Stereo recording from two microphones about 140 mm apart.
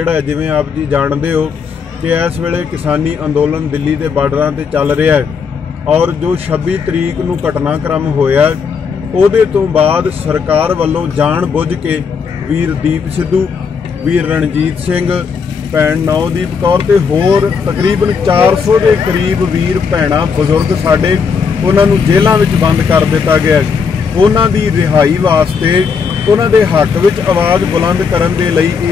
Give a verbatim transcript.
जिवें आप जी जानते हो कि इस वेले किसानी अंदोलन दिल्ली के बार्डरां ते चल रहा है और जो छब्बी तरीक नूं घटनाक्रम होया उहदे तो बाद सरकार वल्लों जान बुझ के वीर दीप सिद्धू, वीर रणजीत सिंह, भैन नवदीप कौर ते होर तकरीबन चार सौ के करीब वीर भैणां बजुर्ग साडे उन्हां नूं जेलां विच बंद कर दिता गया। उन्हां दी रिहाई वास्ते उन्हां दे हक विच आवाज़ बुलंद करन दे लई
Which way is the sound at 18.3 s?
15° right (ahead or behind).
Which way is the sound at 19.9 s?
20° right (ahead or behind).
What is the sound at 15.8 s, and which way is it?
Speech, 20° right (ahead or behind).